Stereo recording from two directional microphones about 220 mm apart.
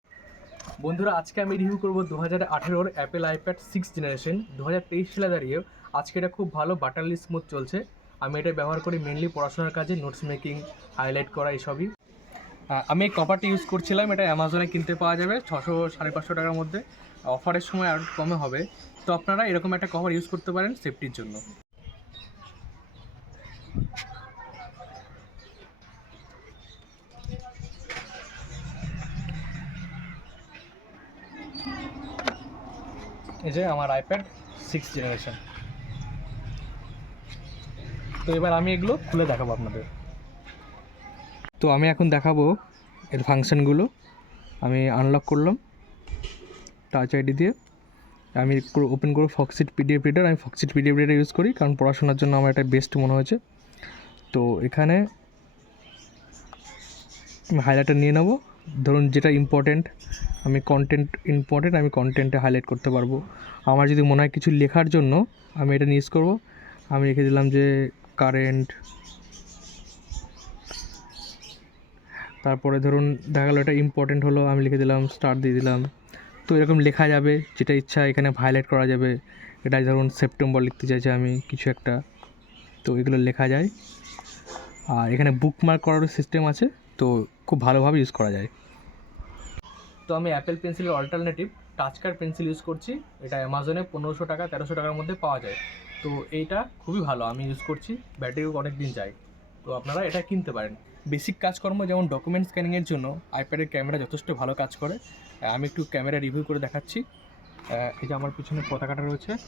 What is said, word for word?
বন্ধুরা আজকে আমি রিভিউ করব দু হাজার আঠেরোর অ্যাপেল আইপ্যাড সিক্স জেনারেশন। দু হাজার তেইশ সালে দাঁড়িয়ে আজকে এটা খুব ভালো বাটারলি স্মুথ চলছে। আমি এটা ব্যবহার করি মেনলি পড়াশোনার কাজে, নোটস মেকিং, হাইলাইট করা এসবই। আমি এই কভারটি ইউজ করছিলাম, এটা অ্যামাজনে কিনতে পাওয়া যাবে ছশো সাড়ে পাঁচশো টাকার মধ্যে, অফারের সময় আর কমে হবে। তো আপনারা এরকম একটা কভার ইউজ করতে পারেন সেফটির জন্য। এই যে আমার আইপ্যাড সিক্স জেনারেশন। তো এবার আমি এগুলো খুলে দেখাবো আপনাদের। তো আমি এখন দেখাবো এর ফাংশনগুলো। আমি আনলক করলাম টাচ আইডি দিয়ে। আমি ওপেন করবো ফক্সিট পিডিএফ রিডার। আমি ফক্সিট পিডিএফ রিডার ইউজ করি কারণ পড়াশোনার জন্য আমার এটা বেস্ট মনে হয়েছে। তো এখানে আমি হাইলাইটার নিয়ে নেবো। ধরুন যেটা ইম্পর্টেন্ট, আমি কন্টেন্ট ইম্পর্টেন্ট আমি কন্টেন্টে হাইলাইট করতে পারবো। আমার যদি মনে হয় কিছু লেখার জন্য আমি এটা ইউজ করব। আমি রেখে দিলাম যে কারেন্ট, তারপরে ধরুন দেখা গেলো এটা ইম্পর্টেন্ট হলো, আমি লিখে দিলাম স্টার দিয়ে দিলাম। তো এরকম লেখা যাবে, যেটা ইচ্ছা এখানে হাইলাইট করা যাবে। এটা ধরুন সেপ্টেম্বর লিখতে চাইছি আমি কিছু একটা, তো এগুলো লেখা যায়। আর এখানে বুকমার্ক করারও সিস্টেম আছে, তো খুব ভালোভাবে ইউজ করা যায়। তো আমি অ্যাপেল পেন্সিলের অল্টারনেটিভ টাচকার পেন্সিল ইউজ করছি। এটা অ্যামাজনে পনেরোশো টাকা তেরোশো টাকার মধ্যে পাওয়া যায়। তো এইটা খুবই ভালো, আমি ইউজ করছি, ব্যাটারিও অনেক দিন যায়। তো আপনারা এটা কিনতে পারেন। বেসিক কাজকর্ম যেমন ডকুমেন্ট স্ক্যানিংয়ের জন্য আইপ্যাডের ক্যামেরা যথেষ্ট ভালো কাজ করে। আমি একটু ক্যামেরা রিভিউ করে দেখাচ্ছি। এই যে আমার পিছনে পতাকাটা রয়েছে,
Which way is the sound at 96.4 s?
10° left (ahead or behind).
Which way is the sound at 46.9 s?
50° left (ahead or behind).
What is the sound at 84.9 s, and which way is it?
Speech, 55° left (ahead or behind).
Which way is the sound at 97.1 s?
10° left (ahead or behind).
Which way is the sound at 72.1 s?
50° left (ahead or behind).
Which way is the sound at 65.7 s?
50° left (ahead or behind).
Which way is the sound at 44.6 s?
50° left (ahead or behind).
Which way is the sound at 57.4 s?
50° left (ahead or behind).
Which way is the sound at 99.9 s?
20° left (ahead or behind).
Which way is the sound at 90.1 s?
25° left (ahead or behind).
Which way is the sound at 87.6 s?
50° left (ahead or behind).